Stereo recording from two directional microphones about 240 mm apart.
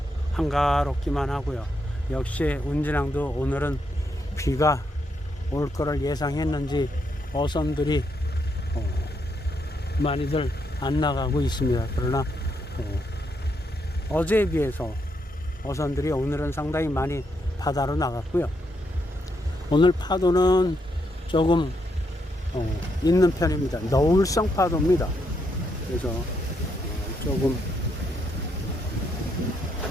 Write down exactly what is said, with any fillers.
한가롭기만 하고요. 역시 운진항도 오늘은 비가 올 거를 예상했는지 어선들이 어, 많이들 안 나가고 있습니다. 그러나 어, 어제에 비해서 어선들이 오늘은 상당히 많이 바다로 나갔고요. 오늘 파도는 조금 어, 있는 편입니다. 너울성 파도입니다. 그래서 어, 조금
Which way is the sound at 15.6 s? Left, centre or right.
Centre.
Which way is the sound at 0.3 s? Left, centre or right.
Centre.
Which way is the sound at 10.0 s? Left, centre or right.
Left.